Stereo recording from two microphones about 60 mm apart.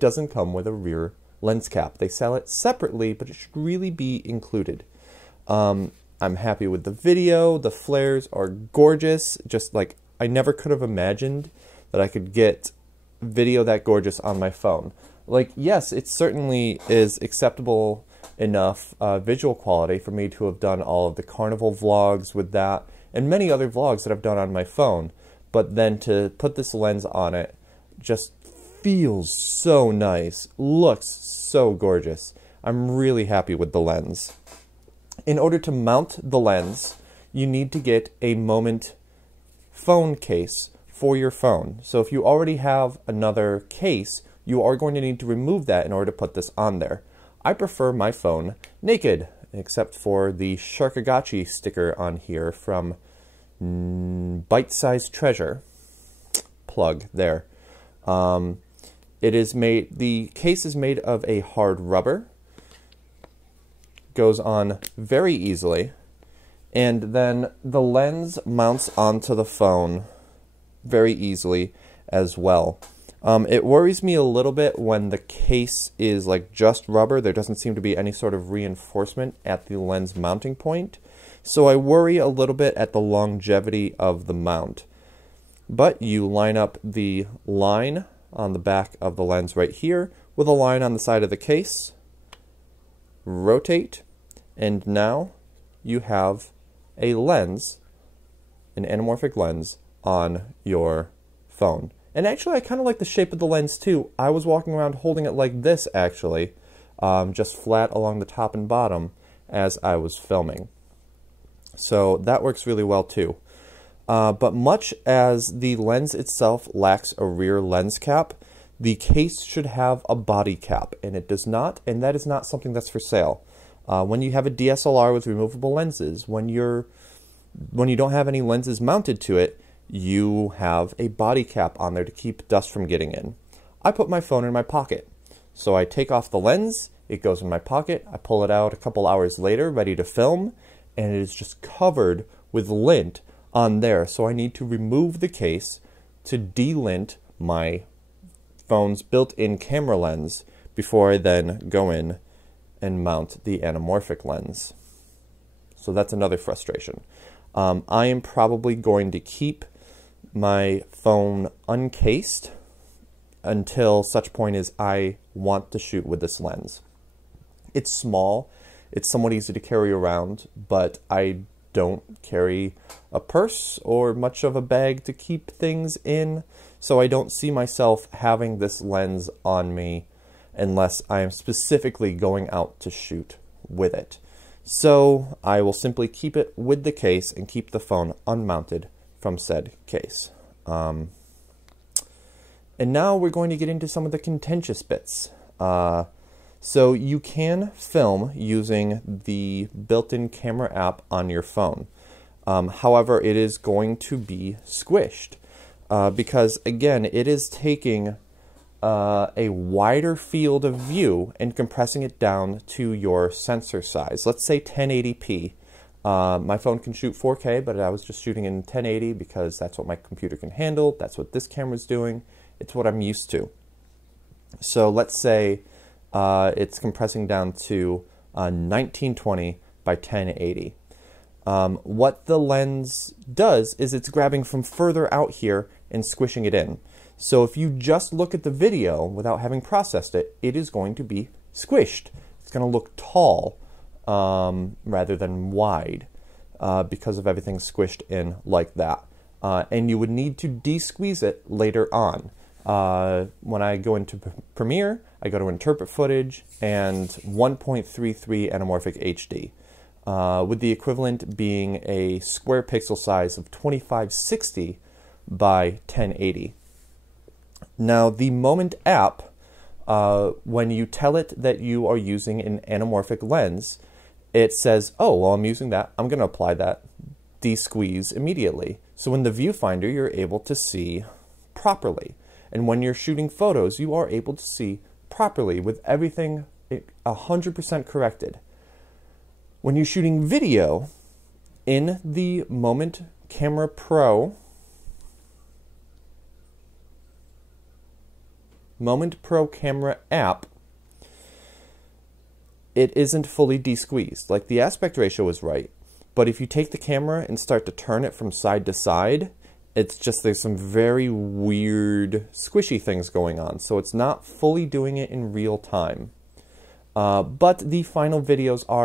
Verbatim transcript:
doesn't come with a rear lens cap. They sell it separately, but it should really be included. Um, I'm happy with the video. The flares are gorgeous. Just like, I never could have imagined that I could get video that gorgeous on my phone. Like, yes, it certainly is acceptable enough uh, visual quality for me to have done all of the carnival vlogs with that, and many other vlogs that I've done on my phone. But then to put this lens on it just feels so nice, looks so gorgeous. I'm really happy with the lens. In order to mount the lens, you need to get a Moment phone case for your phone. So if you already have another case, you are going to need to remove that in order to put this on there. I prefer my phone naked, except for the Sharkagachi sticker on here from mm, Bite Size Treasure. Plug there. Um, it is made, the case is made of a hard rubber. Goes on very easily, and then the lens mounts onto the phone very easily as well. Um, it worries me a little bit when the case is like just rubber. There doesn't seem to be any sort of reinforcement at the lens mounting point, so I worry a little bit at the longevity of the mount. But you line up the line on the back of the lens right here with a line on the side of the case, rotate, and now you have a lens, an anamorphic lens, on your phone. And actually, I kind of like the shape of the lens too. I was walking around holding it like this, actually, um, just flat along the top and bottom as I was filming. So that works really well too. Uh, but much as the lens itself lacks a rear lens cap, the case should have a body cap, and it does not, and that is not something that's for sale. Uh, when you have a D S L R with removable lenses, when you're when you don't have any lenses mounted to it, you have a body cap on there to keep dust from getting in. I put my phone in my pocket. So I take off the lens, it goes in my pocket, I pull it out a couple hours later, ready to film, and it is just covered with lint on there. So I need to remove the case to delint my phone's built-in camera lens before I then go in and mount the anamorphic lens. So that's another frustration. Um, I am probably going to keep my phone uncased until such point as I want to shoot with this lens. It's small, it's somewhat easy to carry around, but I don't carry a purse or much of a bag to keep things in, so I don't see myself having this lens on me unless I am specifically going out to shoot with it. So I will simply keep it with the case and keep the phone unmounted from said case. Um, and now we're going to get into some of the contentious bits. Uh, so you can film using the built-in camera app on your phone. Um, however, it is going to be squished uh, because, again, it is taking uh, a wider field of view and compressing it down to your sensor size. Let's say ten eighty p. Uh, my phone can shoot four K, but I was just shooting in ten eighty because that's what my computer can handle. That's what this camera's doing. It's what I'm used to. So let's say uh, it's compressing down to uh, nineteen twenty by ten eighty. Um, what the lens does is it's grabbing from further out here and squishing it in. So if you just look at the video without having processed it, it is going to be squished. It's going to look tall um, rather than wide uh, because of everything squished in like that. Uh, and you would need to de-squeeze it later on. Uh, when I go into Premiere, I go to Interpret Footage and one point three three anamorphic H D. Uh, with the equivalent being a square pixel size of twenty-five sixty by ten eighty. Now, the Moment app, uh, when you tell it that you are using an anamorphic lens, it says, oh, well, I'm using that. I'm going to apply that de-squeeze immediately. So in the viewfinder, you're able to see properly. And when you're shooting photos, you are able to see properly with everything one hundred percent corrected. When you're shooting video in the Moment Camera Pro, Moment Pro Camera app, it isn't fully de-squeezed. Like, the aspect ratio is right, but if you take the camera and start to turn it from side to side, it's just there's some very weird squishy things going on, so it's not fully doing it in real time. Uh, but the final videos are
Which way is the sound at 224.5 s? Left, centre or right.
Right.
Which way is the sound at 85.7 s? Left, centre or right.
Right.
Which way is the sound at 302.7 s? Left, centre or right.
Right.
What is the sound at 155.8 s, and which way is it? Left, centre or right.
Speech, right.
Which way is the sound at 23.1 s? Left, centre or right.
Right.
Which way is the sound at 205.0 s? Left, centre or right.
Right.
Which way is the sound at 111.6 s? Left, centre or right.
Right.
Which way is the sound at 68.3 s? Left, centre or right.
Right.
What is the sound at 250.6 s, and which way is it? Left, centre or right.
Speech, right.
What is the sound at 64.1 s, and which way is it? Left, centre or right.
Speech, right.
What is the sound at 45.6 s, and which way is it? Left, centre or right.
Speech, right.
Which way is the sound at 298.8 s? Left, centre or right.
Right.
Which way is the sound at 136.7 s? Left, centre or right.
Right.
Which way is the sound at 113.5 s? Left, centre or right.
Right.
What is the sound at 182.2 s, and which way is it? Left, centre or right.
Speech, right.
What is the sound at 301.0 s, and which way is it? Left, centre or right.
Snort, right.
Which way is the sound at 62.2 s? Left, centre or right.
Right.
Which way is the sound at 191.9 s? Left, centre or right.
Right.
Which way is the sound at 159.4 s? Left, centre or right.
Right.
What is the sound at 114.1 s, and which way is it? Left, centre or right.
Speech, right.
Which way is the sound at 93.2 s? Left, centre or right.
Right.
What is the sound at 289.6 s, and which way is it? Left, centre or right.
Speech, right.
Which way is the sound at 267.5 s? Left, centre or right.
Right.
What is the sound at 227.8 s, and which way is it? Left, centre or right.
Speech, right.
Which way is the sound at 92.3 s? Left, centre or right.
Right.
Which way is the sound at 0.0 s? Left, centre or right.
Right.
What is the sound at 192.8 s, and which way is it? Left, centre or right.
Speech, right.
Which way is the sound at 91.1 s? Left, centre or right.
Right.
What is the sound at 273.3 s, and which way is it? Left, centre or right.
Speech, right.